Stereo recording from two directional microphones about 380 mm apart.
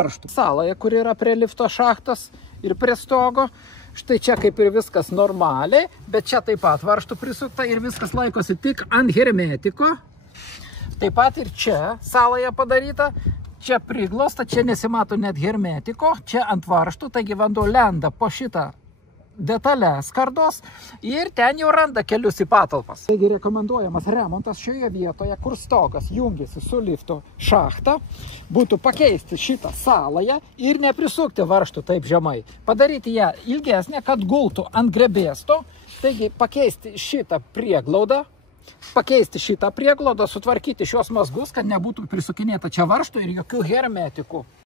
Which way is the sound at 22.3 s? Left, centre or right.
Centre.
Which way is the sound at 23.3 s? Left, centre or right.
Right.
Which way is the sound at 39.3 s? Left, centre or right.
Centre.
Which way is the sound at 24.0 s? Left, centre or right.
Centre.